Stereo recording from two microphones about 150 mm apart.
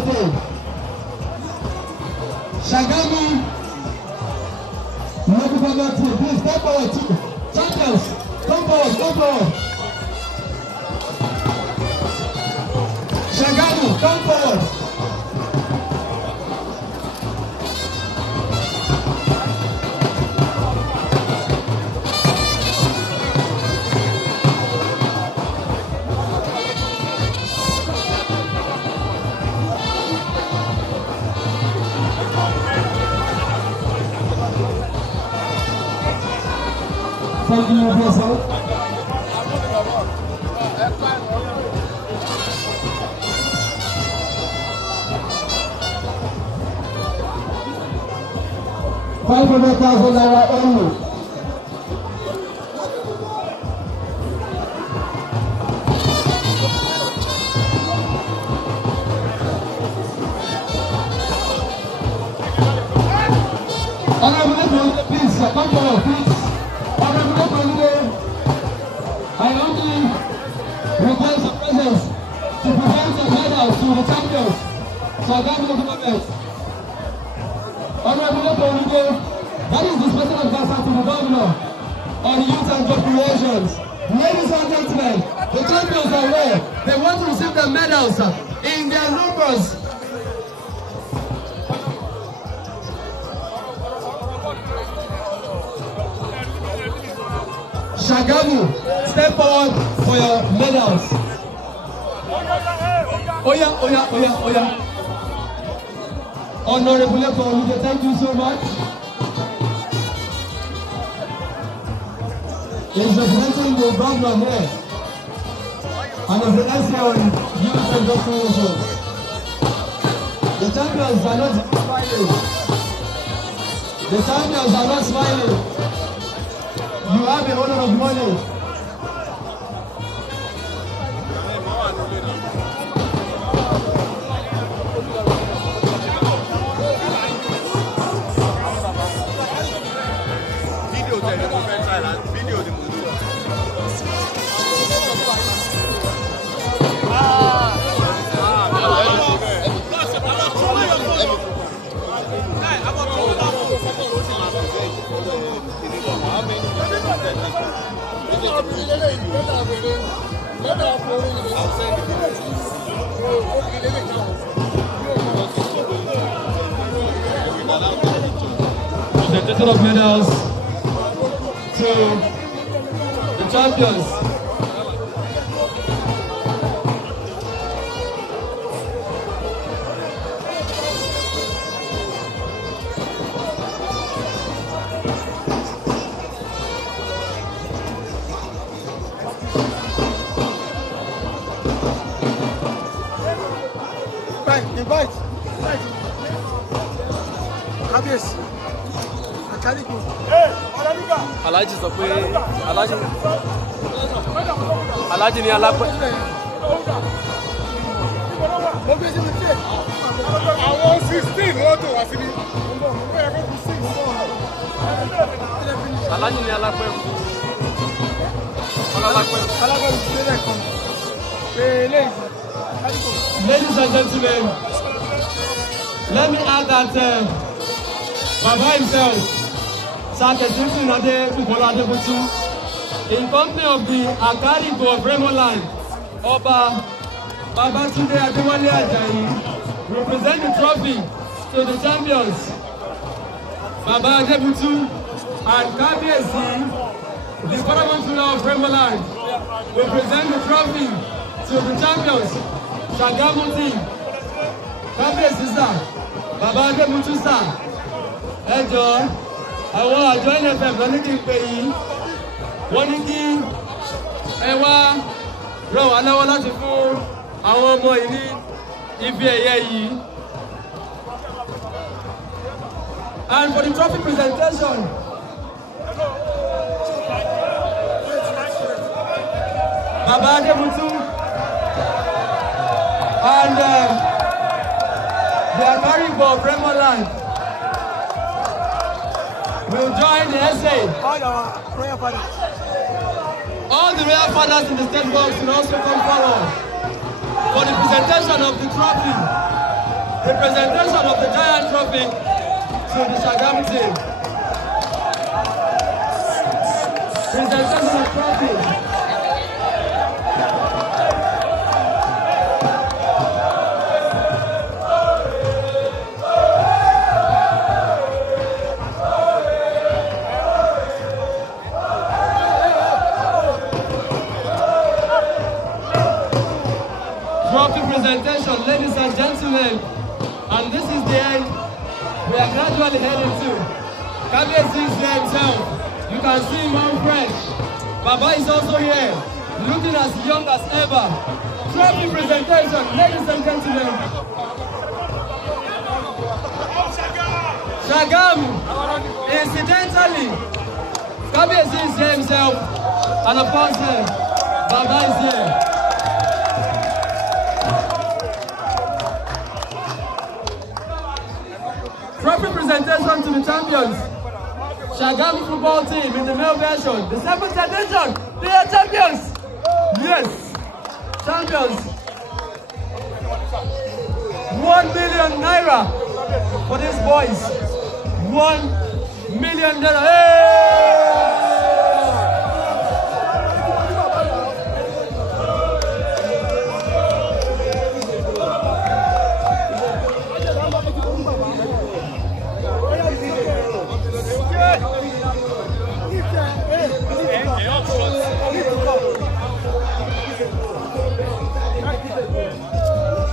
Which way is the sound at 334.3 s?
90° right.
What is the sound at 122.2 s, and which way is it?
Music, 35° left (ahead or behind).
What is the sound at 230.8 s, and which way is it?
A man's voice, 55° right (ahead or behind).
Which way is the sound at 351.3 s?
90° right.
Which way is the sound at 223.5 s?
55° right (ahead or behind).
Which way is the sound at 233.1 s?
55° right (ahead or behind).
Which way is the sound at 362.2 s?
20° right (ahead or behind).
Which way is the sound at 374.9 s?
15° right (ahead or behind).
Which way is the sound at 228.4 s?
55° right (ahead or behind).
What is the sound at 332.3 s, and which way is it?
Speech, 70° right (ahead or behind).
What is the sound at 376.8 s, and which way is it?
Speech, centre (ahead or behind).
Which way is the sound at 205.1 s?
10° right (ahead or behind).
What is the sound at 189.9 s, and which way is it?
Bagpipes, 25° left (ahead or behind).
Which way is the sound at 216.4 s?
5° left (ahead or behind).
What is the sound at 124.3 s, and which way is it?
Speech, 5° right (ahead or behind).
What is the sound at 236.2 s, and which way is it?
Speech, 70° right (ahead or behind).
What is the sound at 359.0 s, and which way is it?
Music, 15° right (ahead or behind).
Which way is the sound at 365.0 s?
30° right (ahead or behind).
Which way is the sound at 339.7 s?
80° right.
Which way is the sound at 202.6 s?
25° right (ahead or behind).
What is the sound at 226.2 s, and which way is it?
A man's voice, 50° right (ahead or behind).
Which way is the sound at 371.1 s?
15° right (ahead or behind).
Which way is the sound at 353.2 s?
50° right (ahead or behind).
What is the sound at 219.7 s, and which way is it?
Speech, 40° left (ahead or behind).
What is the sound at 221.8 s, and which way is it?
Speech, 70° left (ahead or behind).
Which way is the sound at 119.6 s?
35° left (ahead or behind).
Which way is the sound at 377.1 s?
20° right (ahead or behind).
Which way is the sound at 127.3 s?
10° right (ahead or behind).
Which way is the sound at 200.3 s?
20° right (ahead or behind).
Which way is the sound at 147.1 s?
45° right (ahead or behind).